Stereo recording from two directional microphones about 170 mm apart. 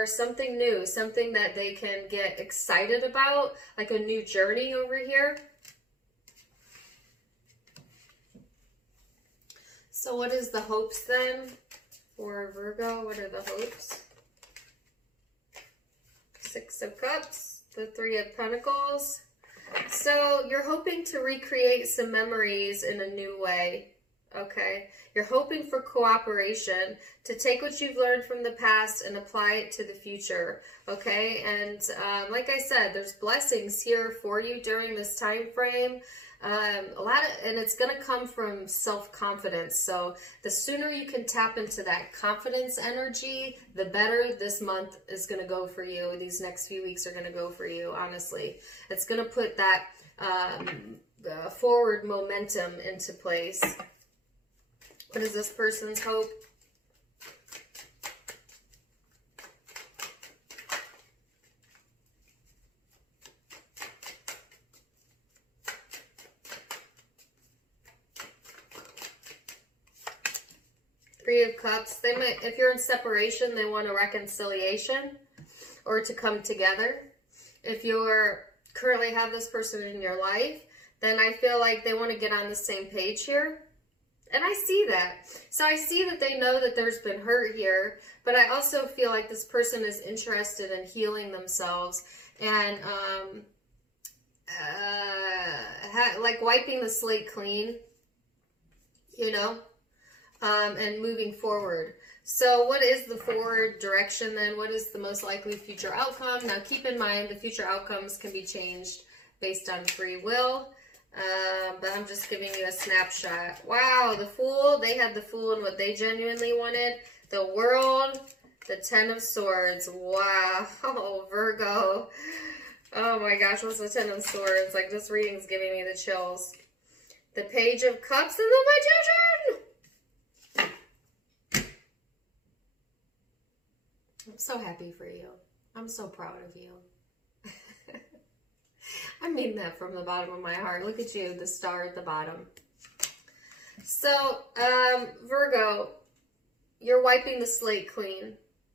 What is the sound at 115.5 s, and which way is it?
Speech, 15° left (ahead or behind).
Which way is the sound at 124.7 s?
15° left (ahead or behind).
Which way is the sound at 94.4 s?
15° left (ahead or behind).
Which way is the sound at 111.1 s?
15° left (ahead or behind).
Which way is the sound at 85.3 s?
15° left (ahead or behind).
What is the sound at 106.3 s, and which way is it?
Speech, 20° left (ahead or behind).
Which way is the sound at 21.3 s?
15° left (ahead or behind).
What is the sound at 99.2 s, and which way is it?
A woman's voice, 15° left (ahead or behind).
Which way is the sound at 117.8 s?
10° left (ahead or behind).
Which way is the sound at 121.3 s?
15° left (ahead or behind).